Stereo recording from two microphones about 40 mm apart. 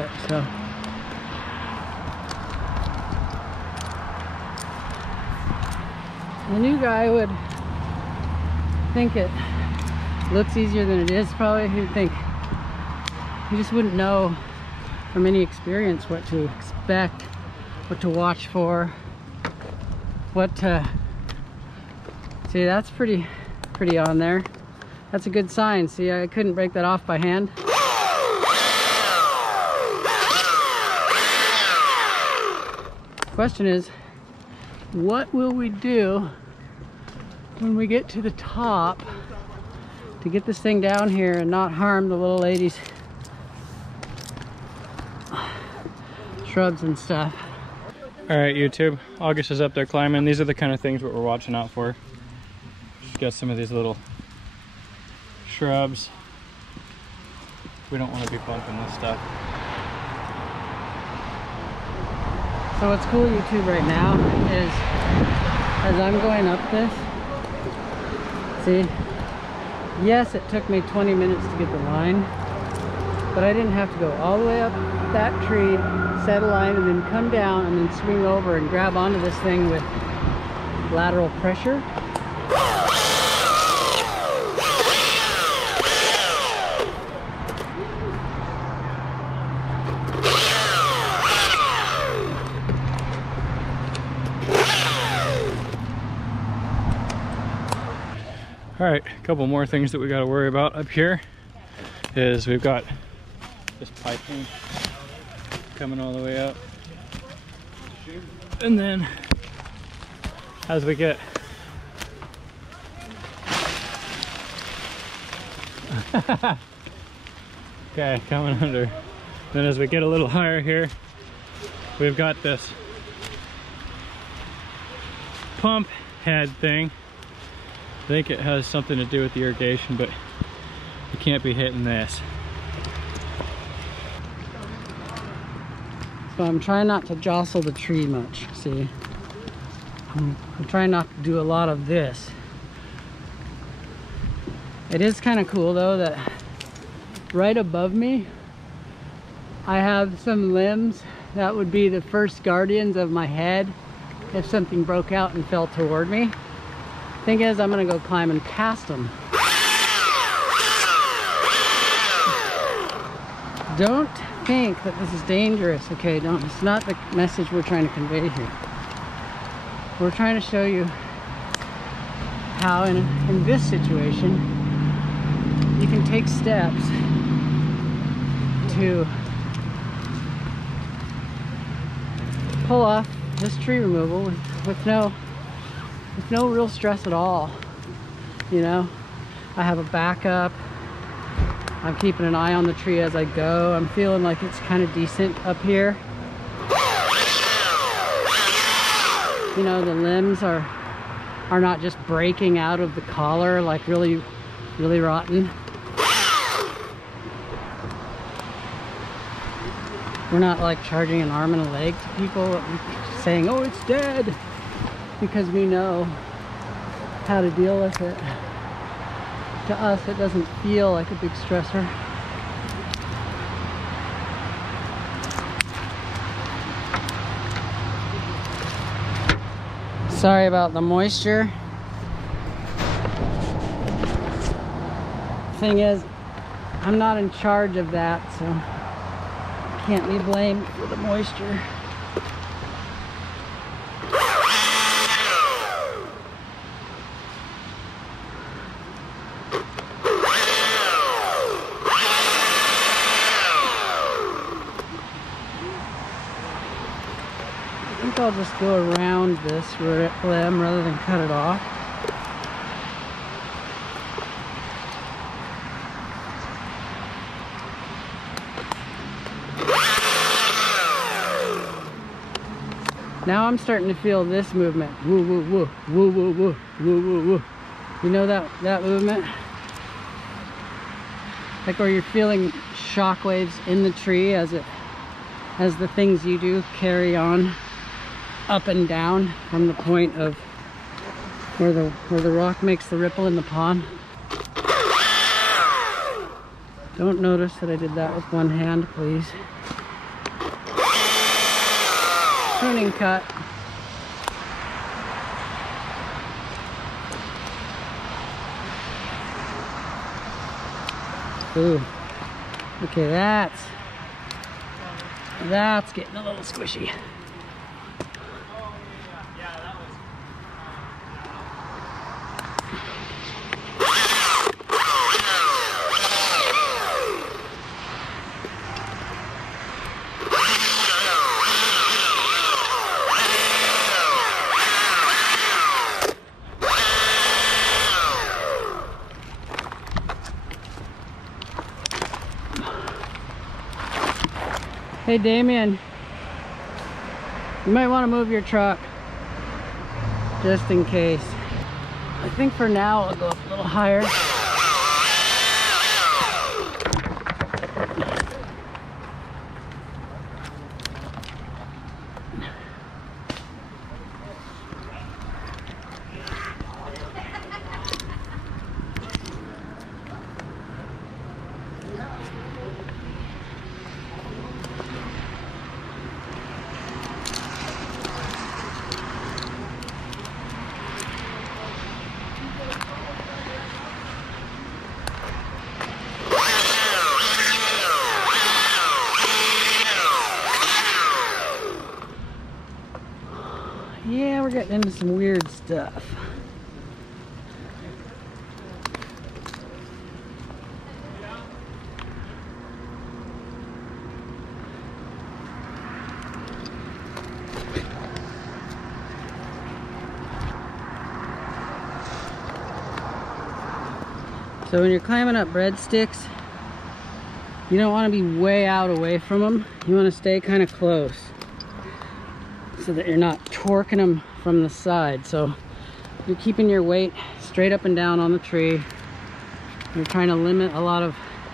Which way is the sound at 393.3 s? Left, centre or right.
Centre.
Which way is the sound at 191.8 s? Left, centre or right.
Centre.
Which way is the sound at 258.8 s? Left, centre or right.
Centre.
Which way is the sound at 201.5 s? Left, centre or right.
Centre.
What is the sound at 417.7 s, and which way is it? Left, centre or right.
Speech, centre.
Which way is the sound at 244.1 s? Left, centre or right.
Centre.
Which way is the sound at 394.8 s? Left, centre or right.
Centre.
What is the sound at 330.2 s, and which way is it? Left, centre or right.
Drill, centre.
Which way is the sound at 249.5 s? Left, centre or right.
Left.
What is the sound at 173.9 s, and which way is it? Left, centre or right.
Vehicle, centre.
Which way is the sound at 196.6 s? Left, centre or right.
Left.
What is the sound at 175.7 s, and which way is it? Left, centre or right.
Vehicle, centre.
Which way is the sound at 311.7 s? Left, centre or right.
Centre.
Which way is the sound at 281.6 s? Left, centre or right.
Centre.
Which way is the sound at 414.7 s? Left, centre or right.
Centre.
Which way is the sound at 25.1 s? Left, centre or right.
Centre.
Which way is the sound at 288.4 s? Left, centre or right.
Centre.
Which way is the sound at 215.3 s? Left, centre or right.
Centre.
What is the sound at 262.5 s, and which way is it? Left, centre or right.
Vehicle, left.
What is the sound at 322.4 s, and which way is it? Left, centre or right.
Drill, centre.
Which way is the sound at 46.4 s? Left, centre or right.
Centre.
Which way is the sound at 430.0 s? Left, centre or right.
Centre.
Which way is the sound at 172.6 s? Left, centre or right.
Centre.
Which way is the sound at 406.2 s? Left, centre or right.
Centre.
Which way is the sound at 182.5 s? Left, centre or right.
Centre.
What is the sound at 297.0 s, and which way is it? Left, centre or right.
Speech, centre.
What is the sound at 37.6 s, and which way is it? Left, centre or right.
Speech, centre.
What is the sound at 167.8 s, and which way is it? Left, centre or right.
Speech, centre.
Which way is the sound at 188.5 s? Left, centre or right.
Centre.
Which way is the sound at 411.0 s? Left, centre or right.
Centre.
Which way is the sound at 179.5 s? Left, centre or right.
Centre.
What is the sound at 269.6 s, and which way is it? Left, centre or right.
Drill, centre.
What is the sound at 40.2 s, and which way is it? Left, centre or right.
Speech, centre.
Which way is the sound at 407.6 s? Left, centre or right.
Centre.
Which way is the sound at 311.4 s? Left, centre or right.
Centre.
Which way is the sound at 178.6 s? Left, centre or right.
Centre.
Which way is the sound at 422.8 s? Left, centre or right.
Centre.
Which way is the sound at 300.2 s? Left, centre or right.
Centre.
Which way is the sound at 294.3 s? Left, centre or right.
Left.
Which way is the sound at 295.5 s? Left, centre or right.
Left.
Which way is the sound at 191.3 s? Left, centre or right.
Left.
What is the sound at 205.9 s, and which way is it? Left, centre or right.
Drill, centre.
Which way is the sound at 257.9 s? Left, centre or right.
Left.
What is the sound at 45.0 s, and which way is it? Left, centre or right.
Clip-clop, centre.